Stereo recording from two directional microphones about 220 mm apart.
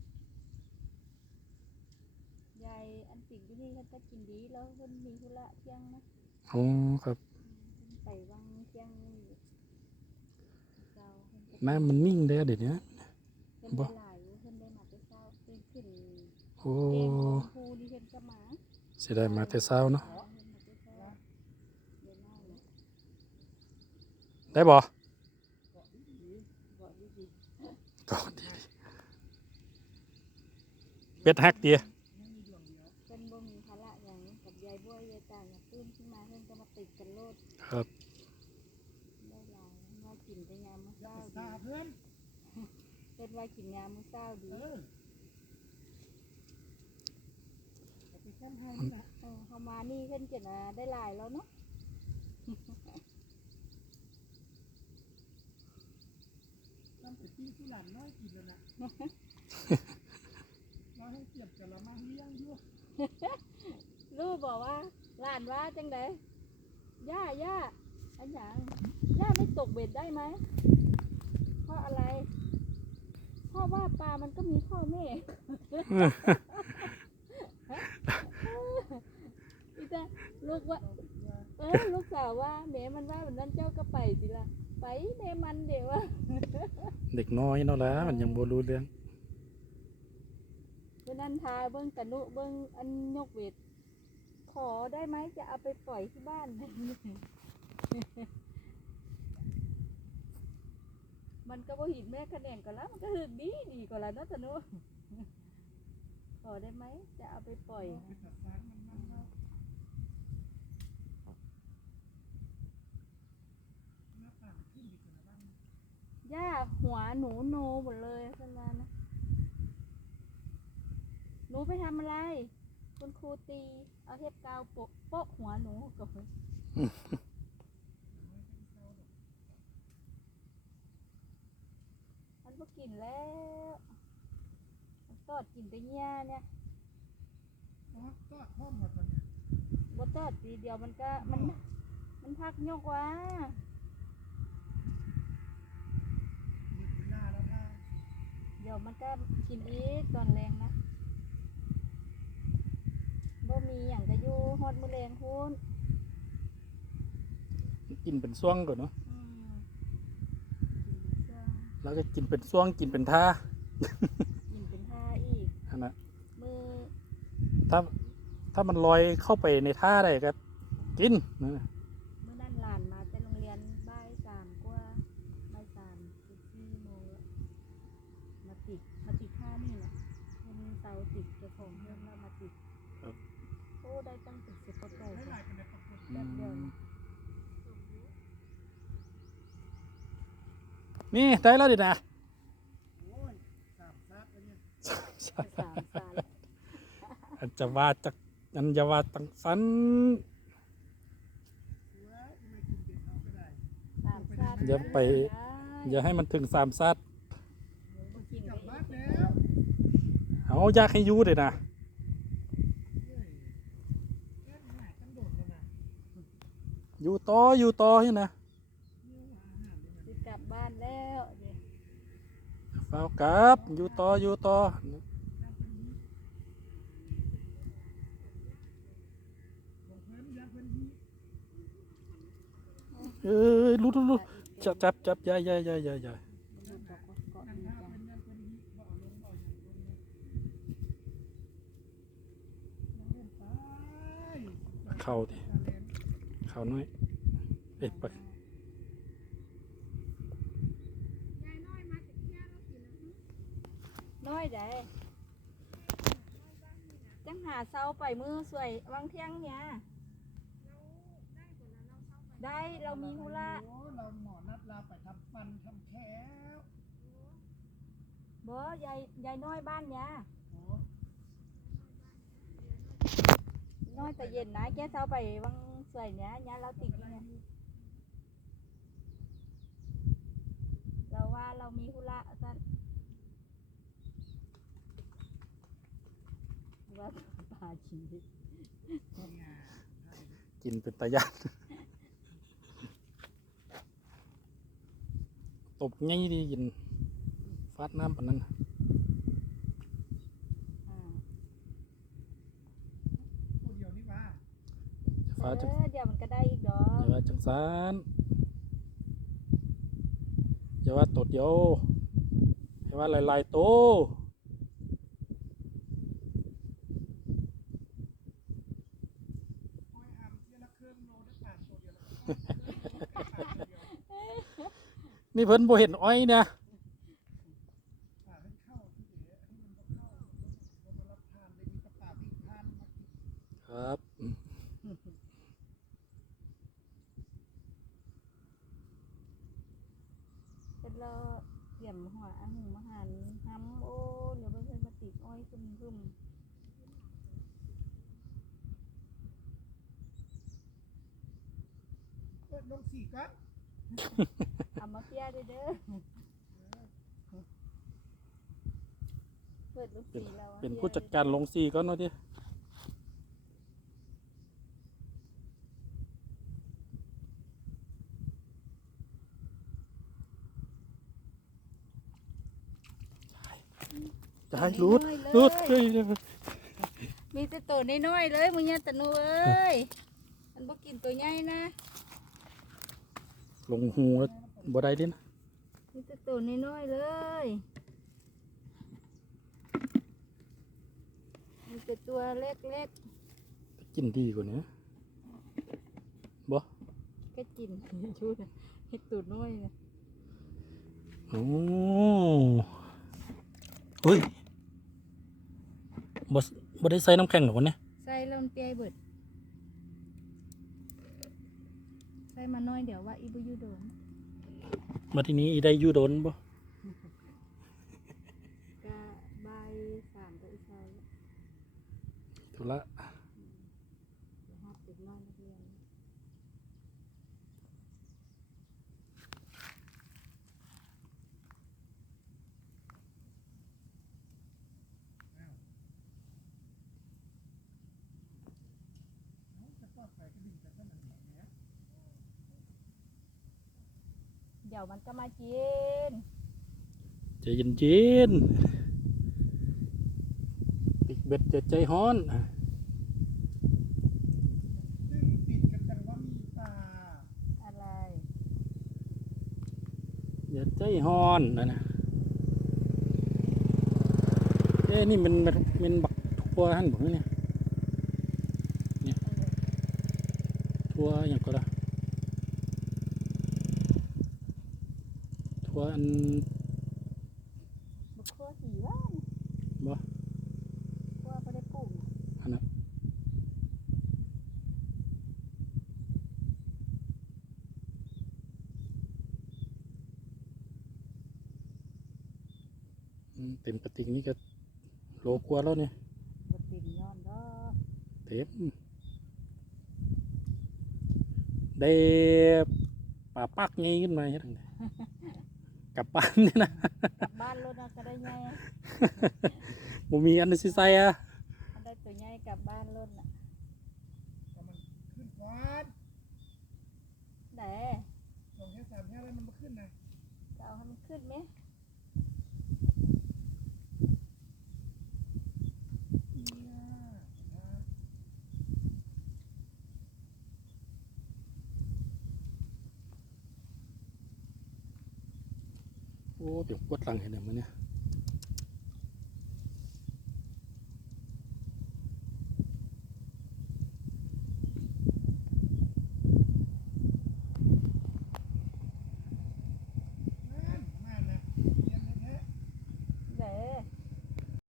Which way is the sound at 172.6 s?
25° left (ahead or behind).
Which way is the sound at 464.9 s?
10° right (ahead or behind).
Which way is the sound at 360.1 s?
25° right (ahead or behind).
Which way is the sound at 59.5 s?
15° right (ahead or behind).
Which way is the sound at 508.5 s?
15° right (ahead or behind).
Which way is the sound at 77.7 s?
5° right (ahead or behind).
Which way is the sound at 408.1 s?
40° left (ahead or behind).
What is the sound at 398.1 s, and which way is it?
Speech, 15° left (ahead or behind).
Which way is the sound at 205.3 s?
30° left (ahead or behind).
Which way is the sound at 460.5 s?
10° right (ahead or behind).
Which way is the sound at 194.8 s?
15° right (ahead or behind).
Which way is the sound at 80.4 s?
20° left (ahead or behind).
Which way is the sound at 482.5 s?
15° right (ahead or behind).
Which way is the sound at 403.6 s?
10° left (ahead or behind).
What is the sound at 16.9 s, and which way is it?
Speech, 5° right (ahead or behind).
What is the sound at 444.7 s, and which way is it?
Speech, 15° left (ahead or behind).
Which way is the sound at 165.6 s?
15° right (ahead or behind).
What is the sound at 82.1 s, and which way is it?
A woman's voice, 20° left (ahead or behind).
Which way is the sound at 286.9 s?
20° left (ahead or behind).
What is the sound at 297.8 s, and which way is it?
Speech, 20° right (ahead or behind).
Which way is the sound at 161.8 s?
15° right (ahead or behind).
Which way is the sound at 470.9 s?
10° right (ahead or behind).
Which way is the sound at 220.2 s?
25° left (ahead or behind).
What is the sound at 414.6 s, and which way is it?
Speech, 5° left (ahead or behind).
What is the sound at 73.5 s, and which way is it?
A woman's voice, 20° left (ahead or behind).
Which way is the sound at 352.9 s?
35° left (ahead or behind).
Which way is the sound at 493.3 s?
15° right (ahead or behind).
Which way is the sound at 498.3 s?
15° right (ahead or behind).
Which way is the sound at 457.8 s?
15° left (ahead or behind).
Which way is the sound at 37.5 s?
10° right (ahead or behind).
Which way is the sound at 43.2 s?
20° left (ahead or behind).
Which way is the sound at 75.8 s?
5° right (ahead or behind).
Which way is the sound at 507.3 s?
20° left (ahead or behind).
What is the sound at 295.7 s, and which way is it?
Speech, 20° right (ahead or behind).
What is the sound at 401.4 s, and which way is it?
Speech, 10° right (ahead or behind).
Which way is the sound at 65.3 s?
25° left (ahead or behind).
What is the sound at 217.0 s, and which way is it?
Speech, 15° right (ahead or behind).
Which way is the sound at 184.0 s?
10° left (ahead or behind).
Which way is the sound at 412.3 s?
40° left (ahead or behind).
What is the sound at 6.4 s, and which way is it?
Speech, 10° right (ahead or behind).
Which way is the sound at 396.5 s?
20° right (ahead or behind).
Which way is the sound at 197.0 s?
10° right (ahead or behind).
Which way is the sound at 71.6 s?
20° left (ahead or behind).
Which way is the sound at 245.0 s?
Centre (ahead or behind).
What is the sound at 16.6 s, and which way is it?
Mantra, 15° right (ahead or behind).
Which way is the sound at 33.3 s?
15° left (ahead or behind).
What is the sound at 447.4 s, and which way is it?
Speech, 5° right (ahead or behind).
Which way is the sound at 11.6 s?
15° right (ahead or behind).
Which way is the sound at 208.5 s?
45° left (ahead or behind).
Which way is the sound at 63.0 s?
25° left (ahead or behind).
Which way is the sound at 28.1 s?
10° right (ahead or behind).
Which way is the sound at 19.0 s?
10° right (ahead or behind).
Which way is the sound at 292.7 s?
20° right (ahead or behind).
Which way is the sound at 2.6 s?
25° left (ahead or behind).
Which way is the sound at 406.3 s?
Centre (ahead or behind).